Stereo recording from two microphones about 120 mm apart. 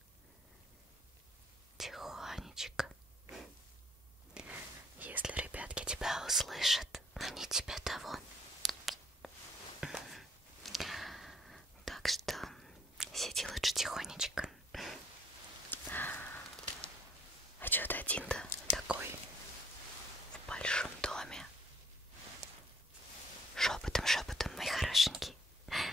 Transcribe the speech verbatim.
Тихонечко. Если ребятки тебя услышат, они тебя того. Так что сиди лучше тихонечко. А чё ты один-то такой в большом доме? Шепотом, шепотом, мой хорошенький.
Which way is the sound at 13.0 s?
Centre (ahead or behind).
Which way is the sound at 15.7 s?
15° left (ahead or behind).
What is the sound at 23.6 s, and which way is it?
Whispering, 5° left (ahead or behind).